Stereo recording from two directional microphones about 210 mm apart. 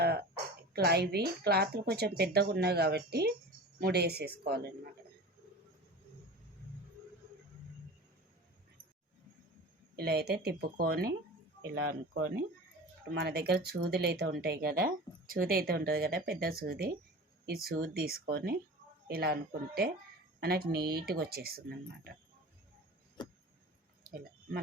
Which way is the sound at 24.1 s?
45° right (ahead or behind).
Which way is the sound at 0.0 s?
50° right (ahead or behind).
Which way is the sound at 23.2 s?
20° left (ahead or behind).